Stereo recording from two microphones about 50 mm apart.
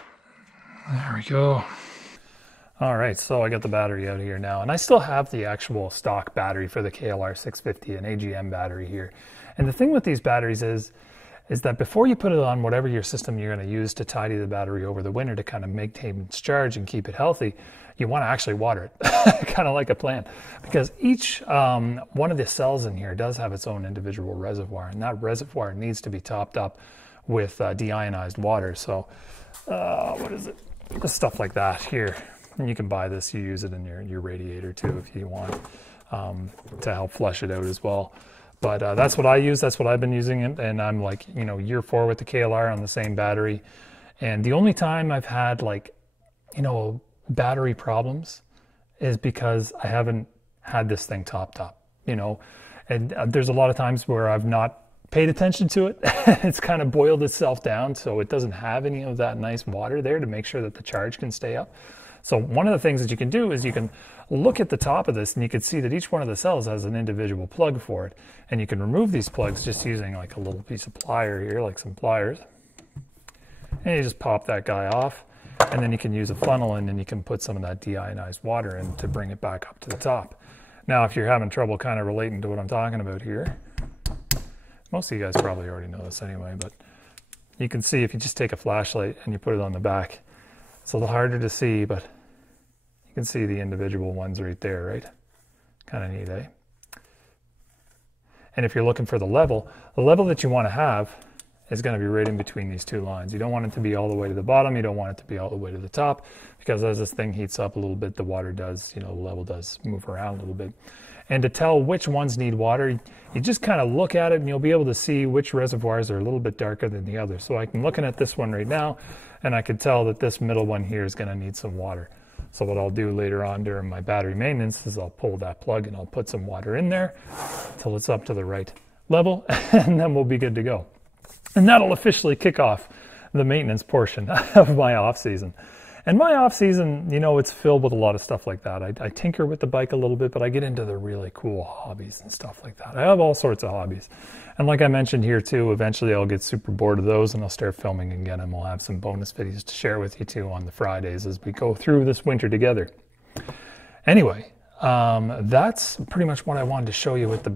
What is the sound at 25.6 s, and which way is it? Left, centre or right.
Speech, centre.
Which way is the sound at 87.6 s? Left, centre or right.
Left.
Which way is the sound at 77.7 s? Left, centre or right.
Left.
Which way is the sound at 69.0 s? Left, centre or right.
Left.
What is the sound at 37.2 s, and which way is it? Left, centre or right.
Speech, left.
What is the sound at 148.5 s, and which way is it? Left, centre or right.
Speech, left.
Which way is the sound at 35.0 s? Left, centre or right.
Left.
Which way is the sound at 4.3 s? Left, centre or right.
Centre.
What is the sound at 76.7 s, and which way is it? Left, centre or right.
Speech, centre.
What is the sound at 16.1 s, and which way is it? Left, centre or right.
Speech, centre.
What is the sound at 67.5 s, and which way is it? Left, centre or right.
Speech, left.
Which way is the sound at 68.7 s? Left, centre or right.
Centre.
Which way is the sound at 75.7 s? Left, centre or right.
Left.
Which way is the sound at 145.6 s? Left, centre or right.
Centre.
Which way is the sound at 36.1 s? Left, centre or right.
Left.